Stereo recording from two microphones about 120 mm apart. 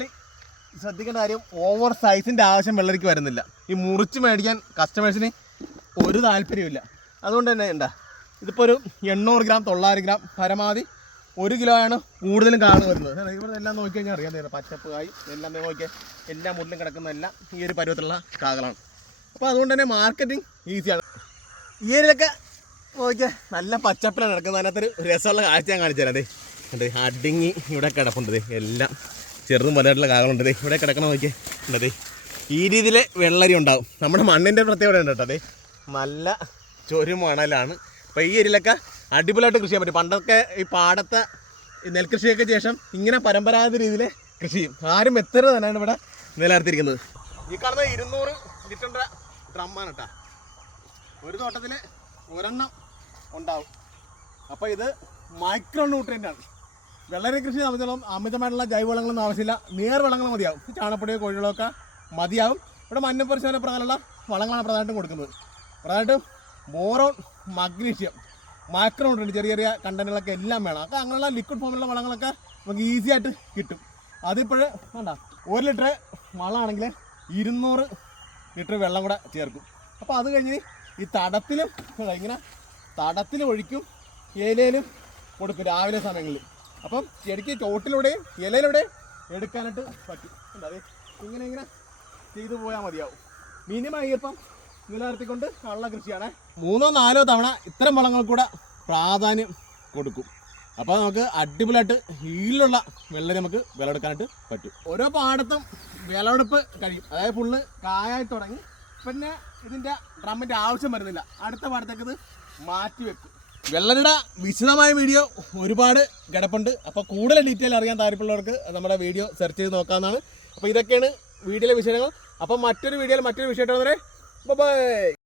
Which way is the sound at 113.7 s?
35° left (ahead or behind).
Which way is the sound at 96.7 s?
45° left (ahead or behind).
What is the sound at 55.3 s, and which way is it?
A man's voice, 25° left (ahead or behind).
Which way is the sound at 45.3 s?
35° left (ahead or behind).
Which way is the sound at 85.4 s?
55° left (ahead or behind).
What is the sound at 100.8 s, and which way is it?
A man's voice, 45° left (ahead or behind).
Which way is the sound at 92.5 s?
20° left (ahead or behind).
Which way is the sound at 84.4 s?
60° left (ahead or behind).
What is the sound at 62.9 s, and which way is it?
Speech, 25° left (ahead or behind).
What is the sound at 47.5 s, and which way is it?
A man's voice, 15° left (ahead or behind).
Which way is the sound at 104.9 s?
30° left (ahead or behind).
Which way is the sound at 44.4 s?
60° left (ahead or behind).